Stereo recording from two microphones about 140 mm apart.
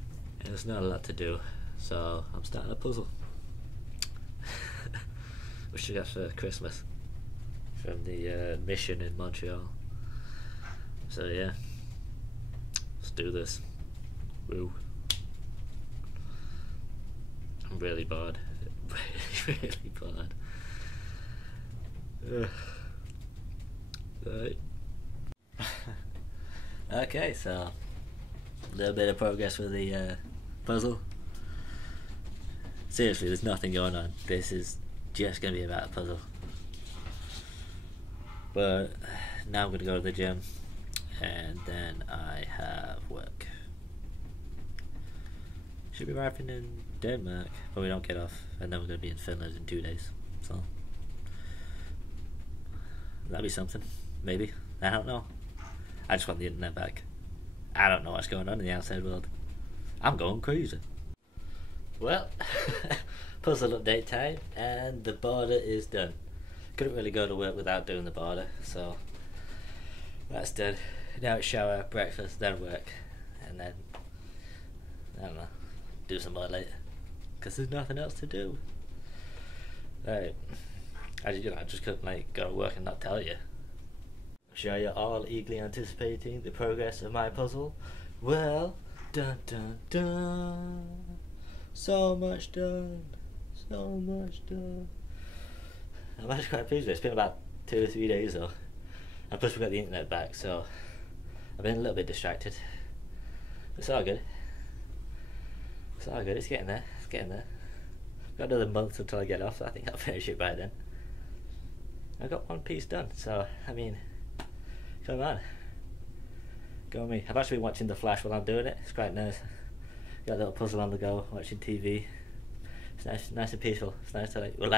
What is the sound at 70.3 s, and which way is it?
Speech, 5° left (ahead or behind).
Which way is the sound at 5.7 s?
10° left (ahead or behind).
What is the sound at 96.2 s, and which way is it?
Speech, 10° left (ahead or behind).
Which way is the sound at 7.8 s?
Centre (ahead or behind).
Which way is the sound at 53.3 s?
10° left (ahead or behind).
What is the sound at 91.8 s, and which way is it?
Speech, 45° left (ahead or behind).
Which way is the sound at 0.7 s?
15° left (ahead or behind).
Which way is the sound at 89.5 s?
45° left (ahead or behind).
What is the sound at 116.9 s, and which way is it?
Speech, 15° left (ahead or behind).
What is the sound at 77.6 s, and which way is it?
Speech, 10° left (ahead or behind).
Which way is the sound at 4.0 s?
5° left (ahead or behind).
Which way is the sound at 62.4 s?
10° left (ahead or behind).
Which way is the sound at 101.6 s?
15° left (ahead or behind).